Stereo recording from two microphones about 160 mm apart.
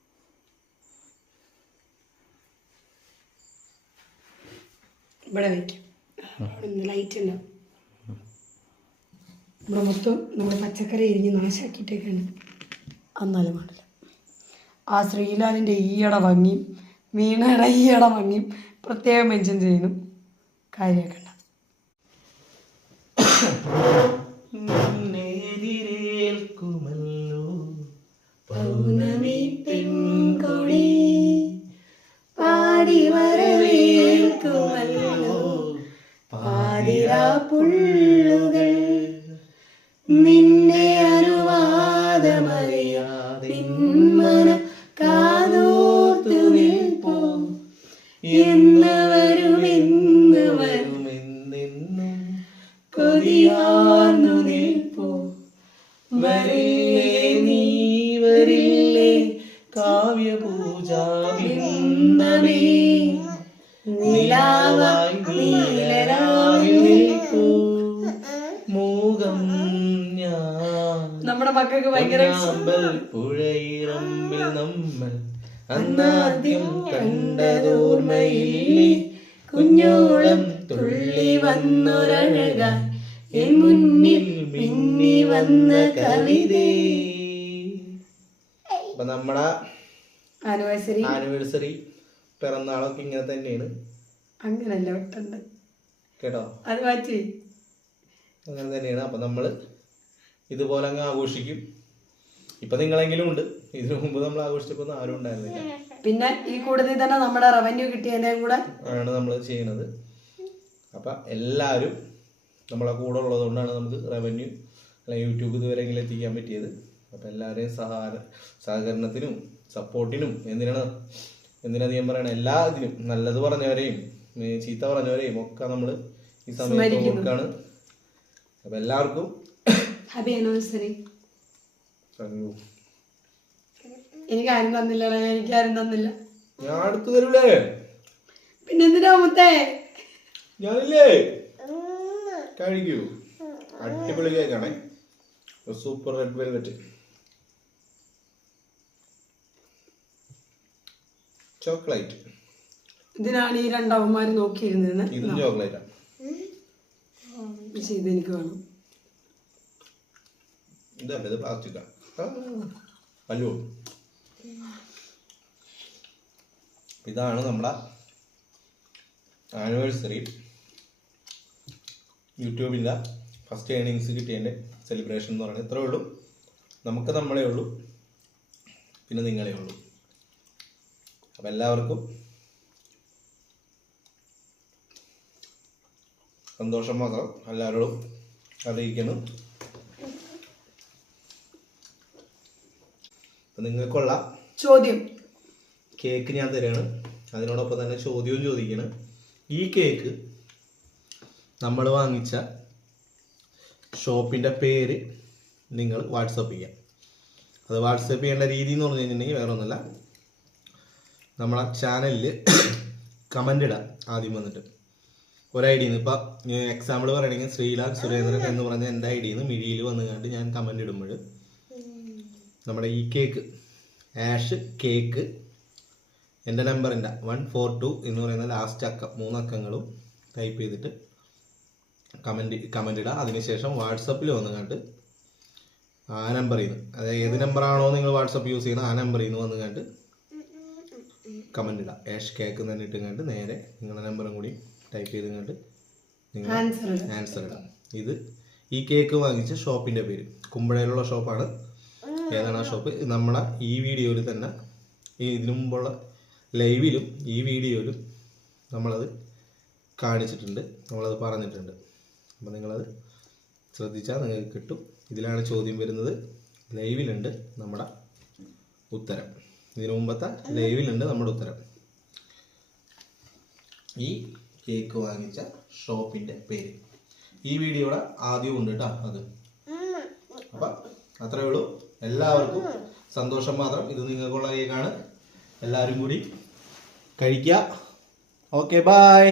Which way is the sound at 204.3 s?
30° right (ahead or behind).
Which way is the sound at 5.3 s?
65° right (ahead or behind).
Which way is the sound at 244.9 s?
25° right (ahead or behind).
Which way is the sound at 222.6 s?
30° right (ahead or behind).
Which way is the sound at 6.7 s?
45° right (ahead or behind).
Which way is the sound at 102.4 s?
15° right (ahead or behind).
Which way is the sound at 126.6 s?
10° right (ahead or behind).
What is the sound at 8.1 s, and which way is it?
Vehicle, 10° right (ahead or behind).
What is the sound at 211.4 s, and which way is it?
Speech, 25° right (ahead or behind).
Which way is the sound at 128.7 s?
10° right (ahead or behind).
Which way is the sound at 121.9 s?
15° right (ahead or behind).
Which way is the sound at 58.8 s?
10° right (ahead or behind).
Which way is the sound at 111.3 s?
10° right (ahead or behind).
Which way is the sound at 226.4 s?
30° right (ahead or behind).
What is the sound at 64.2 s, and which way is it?
Music, 10° right (ahead or behind).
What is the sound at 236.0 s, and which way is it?
Speech, 30° right (ahead or behind).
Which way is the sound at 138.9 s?
10° right (ahead or behind).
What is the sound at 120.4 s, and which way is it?
A man's voice, 15° right (ahead or behind).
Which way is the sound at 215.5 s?
25° right (ahead or behind).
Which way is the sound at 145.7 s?
10° right (ahead or behind).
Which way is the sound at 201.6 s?
25° right (ahead or behind).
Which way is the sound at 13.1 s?
25° right (ahead or behind).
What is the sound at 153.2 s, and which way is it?
Speech, 5° right (ahead or behind).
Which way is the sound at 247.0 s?
25° right (ahead or behind).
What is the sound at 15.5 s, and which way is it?
A woman's voice, 35° right (ahead or behind).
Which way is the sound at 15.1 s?
10° right (ahead or behind).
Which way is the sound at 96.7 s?
5° right (ahead or behind).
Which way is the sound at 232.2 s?
30° right (ahead or behind).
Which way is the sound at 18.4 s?
5° right (ahead or behind).